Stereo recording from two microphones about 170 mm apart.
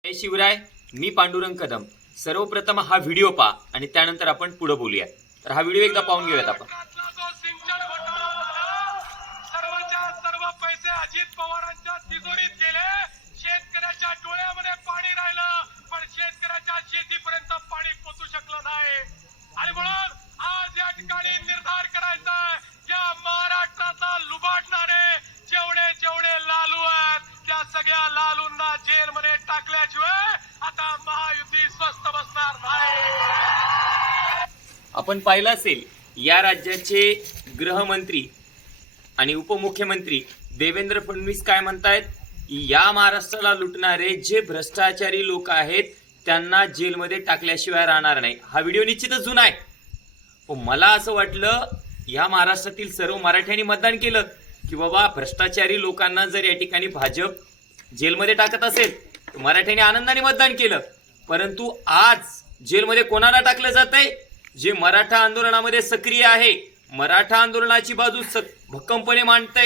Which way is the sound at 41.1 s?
5° left (ahead or behind).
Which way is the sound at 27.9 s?
40° left (ahead or behind).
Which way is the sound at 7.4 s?
30° left (ahead or behind).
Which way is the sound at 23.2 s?
35° left (ahead or behind).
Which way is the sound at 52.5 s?
5° left (ahead or behind).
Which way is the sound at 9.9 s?
35° left (ahead or behind).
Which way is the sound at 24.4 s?
40° left (ahead or behind).